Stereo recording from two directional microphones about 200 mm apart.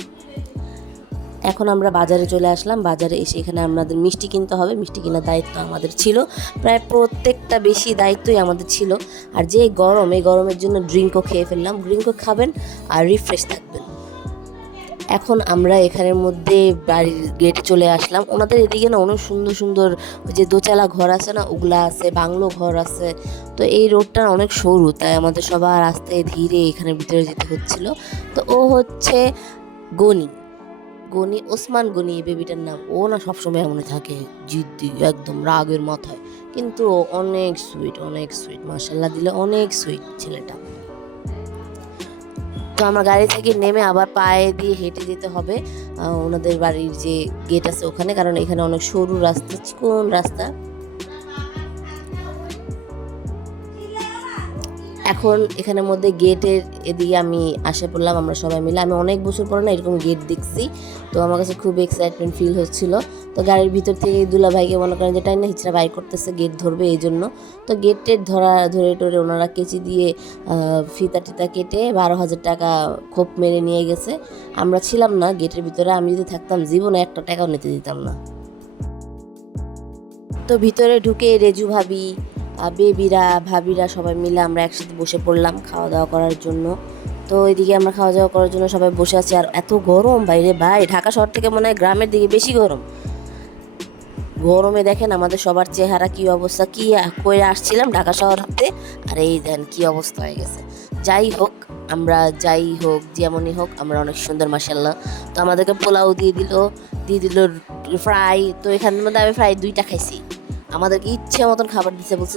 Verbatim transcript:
এখন আমরা বাজারে চলে আসলাম। বাজারে এসে এখানে আমাদের মিষ্টি কিনতে হবে, মিষ্টি কেনার দায়িত্ব আমাদের ছিল। প্রায় প্রত্যেকটা বেশি দায়িত্বই আমাদের ছিল। আর যে গরম, এই গরমের জন্য ড্রিঙ্কও খেয়ে ফেললাম। ড্রিঙ্কও খাবেন আর রিফ্রেশ থাকবেন। এখন আমরা এখানের মধ্যে বাড়ির গেটে চলে আসলাম। ওনাদের এদিকে না অনেক সুন্দর সুন্দর যে দোচালা ঘর আছে না, ওগুলা আছে, বাংলো ঘর আছে। তো এই রোডটা অনেক সরু, তাই আমাদের সবার আস্তে ধীরে এখানের ভিতরে যেতে হচ্ছিল। তো ও হচ্ছে গনি, গনি ওসমান গনি এই বেবিটার নাম। ও না সবসময় এমন থাকে, জিদ্দি, একদম রাগের মাথায়, কিন্তু অনেক সুইট, অনেক সুইট, মাশাআল্লাহ দিলে অনেক সুইট ছেলেটা। তো আমরা গাড়ি থেকে নেমে আবার পায়ে দিয়ে হেঁটে যেতে হবে ওনাদের বাড়ির যে গেট আছে ওখানে, কারণ এখানে অনেক সরু রাস্তা, চিকন রাস্তা। এখন এখানের মধ্যে গেটের এদিকে আমি আসে পড়লাম, আমরা সবাই মিলে। আমি অনেক বছর পরে না এরকম গেট দেখছি, তো আমার কাছে খুব এক্সাইটমেন্ট ফিল হচ্ছিল। তো গাড়ির ভিতর থেকে দুলা ভাইকে মনে করেন যে টাইনা হিচড়া বাইর করতেছে, গেট ধরবে এই জন্য। তো গেট টেট ধরা ধরে টরে ওনারা কেচি দিয়ে ফিতা টিতা কেটে বারো হাজার টাকা খোপ মেরে নিয়ে গেছে। আমরা ছিলাম না গেটের ভিতরে, আমি যদি থাকতাম জীবনে একটা টাকাও নিতে দিতাম না। তো ভিতরে ঢুকে রেজু ভাবি, বেবিরা, ভাবিরা সবাই মিলে আমরা একসাথে বসে পড়লাম খাওয়া দাওয়া করার জন্য। তো এদিকে আমরা খাওয়া দাওয়া করার জন্য সবাই বসে আছি। আর এত গরম বাইরে ভাই, ঢাকা শহর থেকে মনে হয় গ্রামের দিকে বেশি গরম। গরমে দেখেন আমাদের সবার চেহারা কি অবস্থা, কি করে আসছিলাম ঢাকা শহর হতে, আর এই দেন কি অবস্থা হয়ে গেছে। যাই হোক, আমরা যাই হোক যেমনই হোক আমরা অনেক সুন্দর মাশাআল্লাহ। তো আমাদেরকে পোলাও দিয়ে দিল, দিয়ে দিল ফ্রাই। তো এখানের মধ্যে আমি ফ্রাই দুইটা খাইছি। আমাদেরকে ইচ্ছে মতন খাবার দিচ্ছে, বলছে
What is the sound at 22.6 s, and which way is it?
Speech, 35° right (ahead or behind).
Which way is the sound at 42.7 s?
55° right (ahead or behind).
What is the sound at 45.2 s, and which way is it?
Speech, 35° right (ahead or behind).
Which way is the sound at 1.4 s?
35° right (ahead or behind).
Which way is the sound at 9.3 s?
40° right (ahead or behind).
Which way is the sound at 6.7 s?
50° right (ahead or behind).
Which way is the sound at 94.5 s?
45° right (ahead or behind).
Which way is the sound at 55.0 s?
50° right (ahead or behind).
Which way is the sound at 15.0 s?
40° right (ahead or behind).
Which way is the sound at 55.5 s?
35° right (ahead or behind).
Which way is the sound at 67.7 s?
30° right (ahead or behind).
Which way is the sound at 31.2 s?
45° right (ahead or behind).